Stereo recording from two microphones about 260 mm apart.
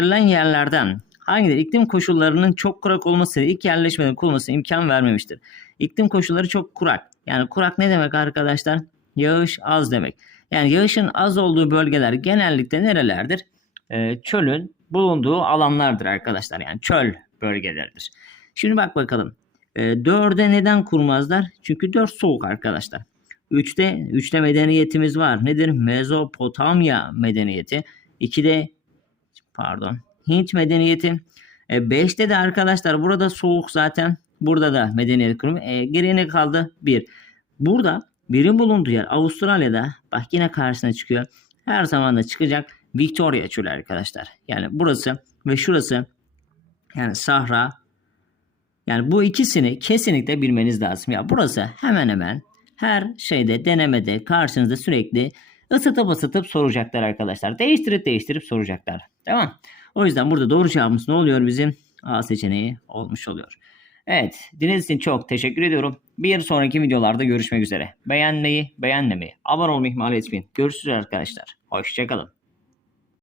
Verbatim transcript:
Verilen yerlerden hangileri iklim koşullarının çok kurak olması ve ilk yerleşmelerin kurulmasına imkan vermemiştir? İklim koşulları çok kurak. Yani kurak ne demek arkadaşlar? Yağış az demek. Yani yağışın az olduğu bölgeler genellikle nerelerdir? Ee, çölün bulunduğu alanlardır arkadaşlar. Yani çöl bölgeleridir. Şimdi bak bakalım. Ee, dörde neden kurmazlar? Çünkü dört soğuk arkadaşlar. üçte, üçte medeniyetimiz var. Nedir? Mezopotamya medeniyeti. ikide pardon Hint medeniyeti. E, beşte de arkadaşlar burada soğuk zaten. Burada da medeniyet kurumu. E, geriye ne kaldı? bir. Burada birin bulunduğu yer Avustralya'da. Bak yine karşısına çıkıyor. Her zaman da çıkacak Victoria çölü arkadaşlar. Yani burası ve şurası yani Sahra. Yani bu ikisini kesinlikle bilmeniz lazım. Ya burası hemen hemen her şeyde denemede karşınızda sürekli ısıtıp ısıtıp soracaklar arkadaşlar. Değiştirip değiştirip soracaklar. Tamam. O yüzden burada doğru cevabımız ne oluyor bizim? A seçeneği olmuş oluyor. Evet. Dinlediğiniz için çok teşekkür ediyorum. Bir sonraki videolarda görüşmek üzere. Beğenmeyi, beğenmemeyi, abone olmayı ihmal etmeyin. Görüşürüz arkadaşlar. Hoşçakalın.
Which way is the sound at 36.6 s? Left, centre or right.
Left.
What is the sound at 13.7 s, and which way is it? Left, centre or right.
Speech, left.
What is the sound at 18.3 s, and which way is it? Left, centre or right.
Speech, left.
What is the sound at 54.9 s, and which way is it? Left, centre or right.
Speech, left.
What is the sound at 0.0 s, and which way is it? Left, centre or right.
Speech, left.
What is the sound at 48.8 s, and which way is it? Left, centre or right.
Speech, left.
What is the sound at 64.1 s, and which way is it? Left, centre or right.
Speech, left.